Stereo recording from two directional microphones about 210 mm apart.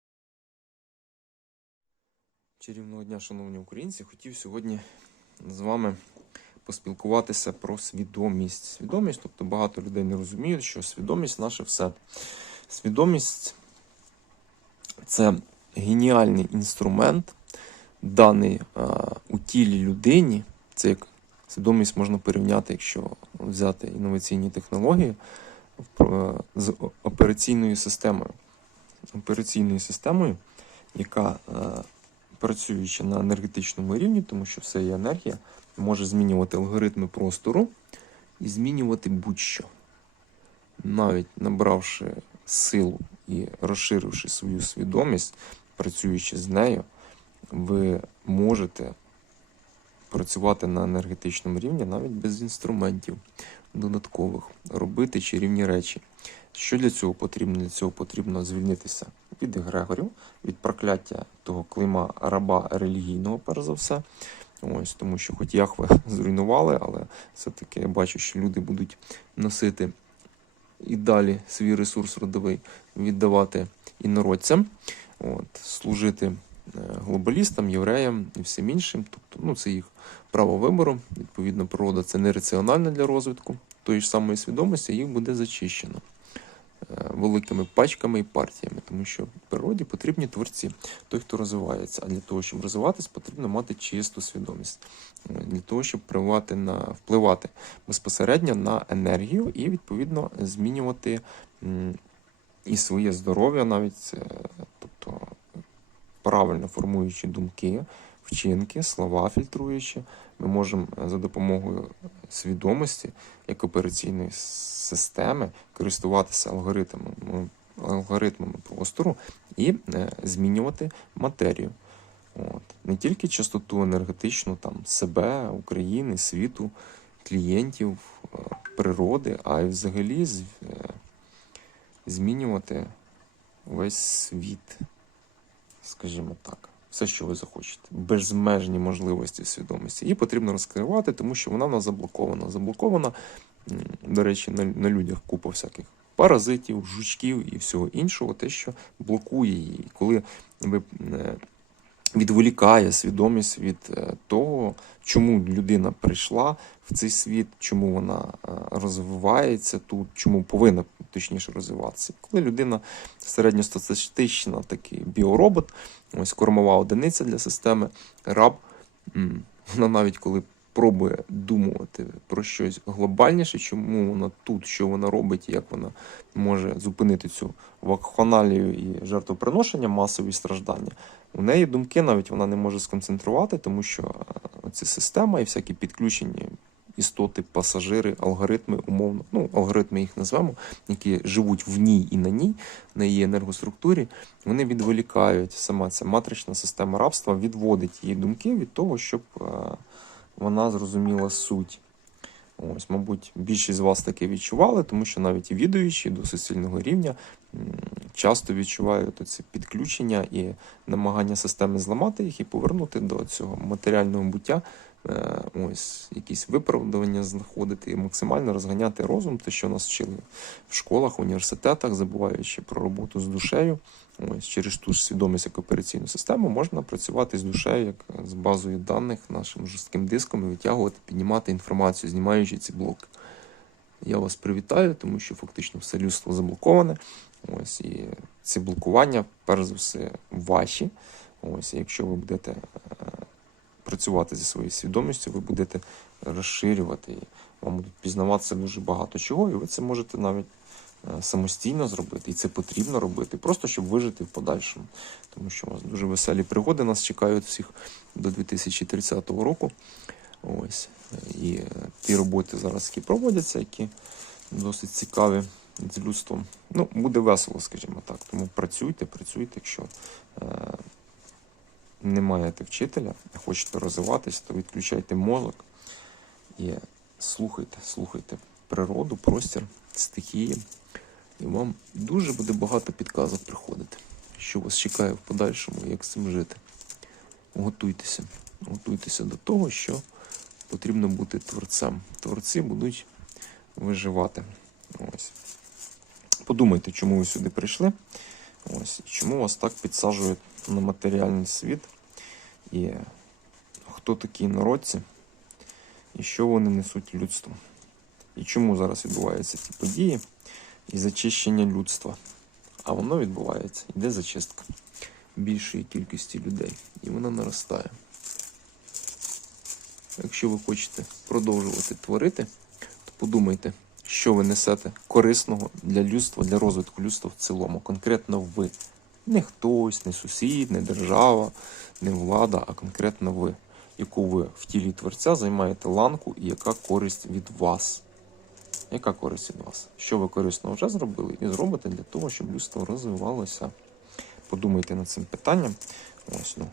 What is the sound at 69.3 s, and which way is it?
Speech, 55° right (ahead or behind).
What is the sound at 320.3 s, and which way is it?
Speech, 50° right (ahead or behind).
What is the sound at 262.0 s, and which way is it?
Speech, 40° right (ahead or behind).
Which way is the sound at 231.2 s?
50° right (ahead or behind).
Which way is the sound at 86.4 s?
45° right (ahead or behind).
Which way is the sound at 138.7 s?
35° right (ahead or behind).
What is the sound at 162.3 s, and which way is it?
Speech, 40° right (ahead or behind).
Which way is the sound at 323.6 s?
45° right (ahead or behind).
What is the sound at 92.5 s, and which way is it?
Speech, 25° right (ahead or behind).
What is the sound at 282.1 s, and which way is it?
Speech, 50° right (ahead or behind).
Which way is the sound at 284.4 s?
45° right (ahead or behind).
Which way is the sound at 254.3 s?
20° right (ahead or behind).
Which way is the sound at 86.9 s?
40° right (ahead or behind).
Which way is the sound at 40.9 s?
45° right (ahead or behind).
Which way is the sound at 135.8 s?
30° right (ahead or behind).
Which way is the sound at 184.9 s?
35° right (ahead or behind).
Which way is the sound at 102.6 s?
45° right (ahead or behind).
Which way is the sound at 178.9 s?
20° right (ahead or behind).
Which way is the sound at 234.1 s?
50° right (ahead or behind).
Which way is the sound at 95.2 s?
45° right (ahead or behind).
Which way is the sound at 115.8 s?
35° right (ahead or behind).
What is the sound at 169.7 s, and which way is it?
Speech, 45° right (ahead or behind).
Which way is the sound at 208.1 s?
40° right (ahead or behind).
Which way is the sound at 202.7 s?
30° right (ahead or behind).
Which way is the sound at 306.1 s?
35° right (ahead or behind).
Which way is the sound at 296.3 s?
35° right (ahead or behind).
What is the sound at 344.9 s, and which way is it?
Speech, 35° right (ahead or behind).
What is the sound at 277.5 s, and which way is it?
Speech, 25° right (ahead or behind).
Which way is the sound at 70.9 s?
50° right (ahead or behind).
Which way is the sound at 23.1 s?
35° right (ahead or behind).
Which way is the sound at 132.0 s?
45° right (ahead or behind).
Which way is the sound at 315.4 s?
50° right (ahead or behind).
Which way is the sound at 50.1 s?
35° right (ahead or behind).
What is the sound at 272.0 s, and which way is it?
Speech, 35° right (ahead or behind).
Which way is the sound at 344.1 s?
30° right (ahead or behind).